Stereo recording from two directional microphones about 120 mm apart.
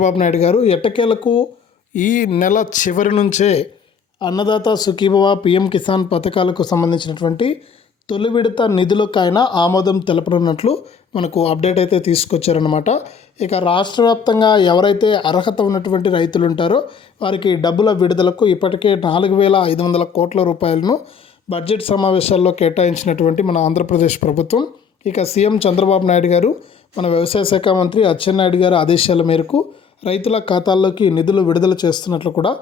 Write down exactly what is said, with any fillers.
చంద్రబాబు నాయుడు గారు ఎట్టకేలకు ఈ నెల చివరి నుంచే అన్నదాత సుఖీభవ పిఎం కిసాన్ పథకాలకు సంబంధించినటువంటి తొలి విడత నిధులకు ఆయన ఆమోదం తెలపనున్నట్లు మనకు అప్డేట్ అయితే తీసుకొచ్చారనమాట. ఇక రాష్ట్ర వ్యాప్తంగా ఎవరైతే అర్హత ఉన్నటువంటి రైతులు ఉంటారో వారికి డబ్బుల విడుదలకు ఇప్పటికే నాలుగు వేల ఐదు వందల కోట్ల రూపాయలను బడ్జెట్ సమావేశాల్లో కేటాయించినటువంటి మన ఆంధ్రప్రదేశ్ ప్రభుత్వం, ఇక సీఎం చంద్రబాబు నాయుడు గారు మన వ్యవసాయ శాఖ మంత్రి అచ్చెన్నాయుడు గారి ఆదేశాల మేరకు రైతుల ఖాతాల్లోకి నిధులు విడుదల చేస్తున్నట్లు కూడా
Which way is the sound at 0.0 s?
70° left (ahead or behind).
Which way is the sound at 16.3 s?
40° left (ahead or behind).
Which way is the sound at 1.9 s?
90° left.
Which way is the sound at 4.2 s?
40° left (ahead or behind).